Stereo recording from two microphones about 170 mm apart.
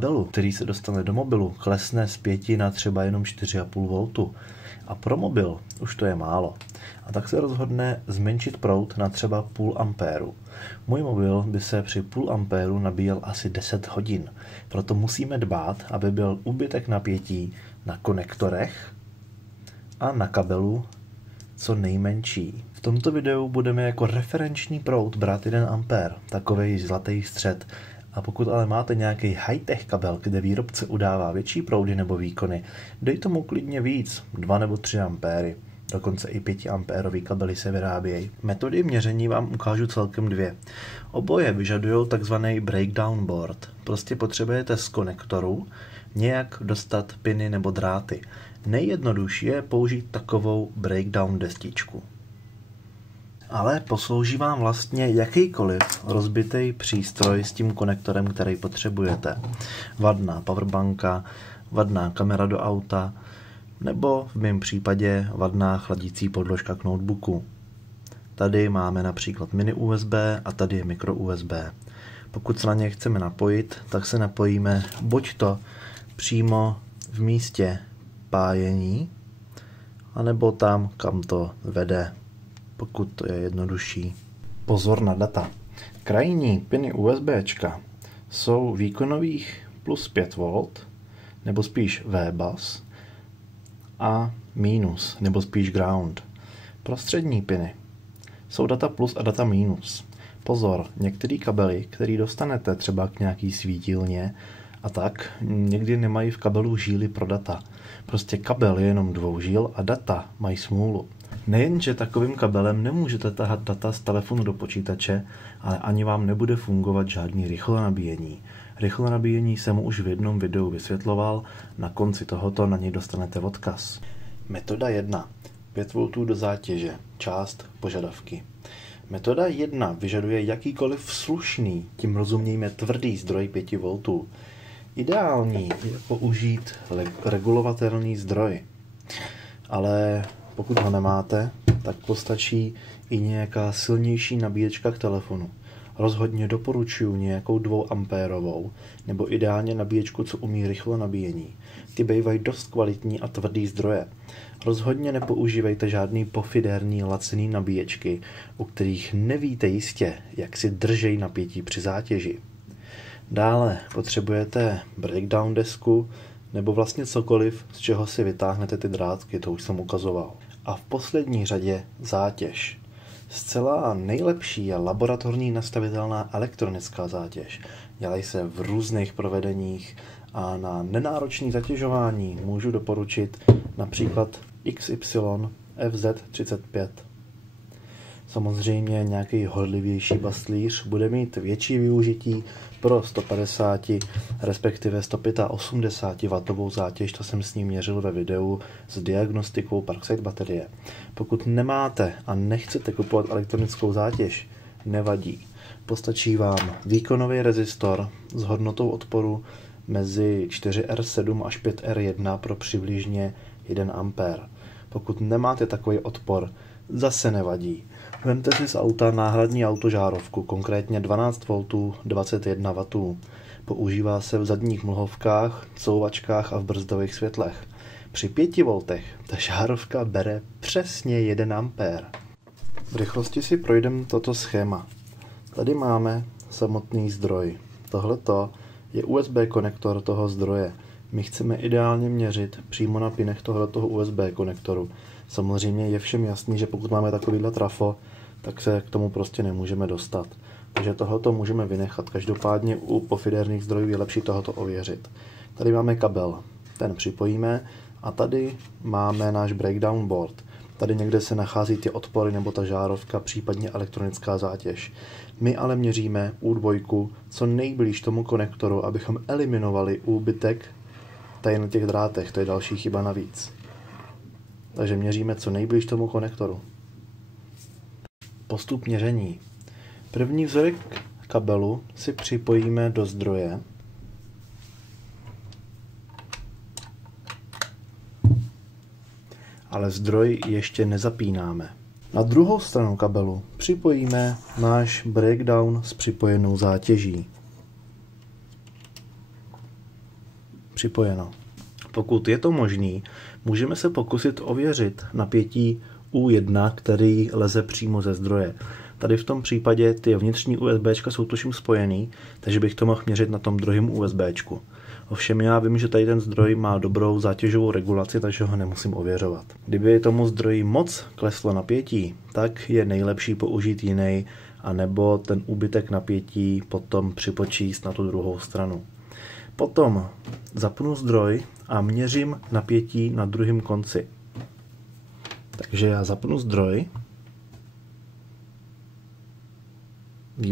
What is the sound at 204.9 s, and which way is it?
Speech, 10° right (ahead or behind).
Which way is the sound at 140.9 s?
20° right (ahead or behind).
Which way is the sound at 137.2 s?
15° right (ahead or behind).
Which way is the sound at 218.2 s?
15° left (ahead or behind).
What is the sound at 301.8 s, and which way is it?
Speech, 5° right (ahead or behind).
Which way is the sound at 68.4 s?
Centre (ahead or behind).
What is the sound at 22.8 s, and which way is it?
Speech, 10° right (ahead or behind).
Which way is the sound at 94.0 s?
5° right (ahead or behind).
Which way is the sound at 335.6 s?
35° right (ahead or behind).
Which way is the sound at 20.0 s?
10° right (ahead or behind).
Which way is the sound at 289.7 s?
Centre (ahead or behind).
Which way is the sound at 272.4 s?
5° right (ahead or behind).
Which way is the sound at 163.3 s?
5° left (ahead or behind).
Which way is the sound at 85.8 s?
5° right (ahead or behind).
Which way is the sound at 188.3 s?
10° right (ahead or behind).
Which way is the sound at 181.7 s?
15° right (ahead or behind).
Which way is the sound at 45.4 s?
Centre (ahead or behind).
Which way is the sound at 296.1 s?
45° left (ahead or behind).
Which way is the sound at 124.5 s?
Centre (ahead or behind).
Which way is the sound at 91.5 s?
5° right (ahead or behind).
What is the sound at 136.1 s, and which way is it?
Speech, 45° right (ahead or behind).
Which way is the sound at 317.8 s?
10° right (ahead or behind).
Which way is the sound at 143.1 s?
10° right (ahead or behind).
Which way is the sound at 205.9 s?
25° left (ahead or behind).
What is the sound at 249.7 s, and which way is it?
Speech, 10° right (ahead or behind).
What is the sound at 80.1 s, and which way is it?
Speech, centre (ahead or behind).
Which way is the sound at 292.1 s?
25° left (ahead or behind).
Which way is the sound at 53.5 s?
Centre (ahead or behind).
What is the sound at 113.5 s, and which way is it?
Speech, 10° left (ahead or behind).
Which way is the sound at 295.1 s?
15° left (ahead or behind).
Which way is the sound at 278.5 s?
5° right (ahead or behind).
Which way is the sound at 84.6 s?
25° right (ahead or behind).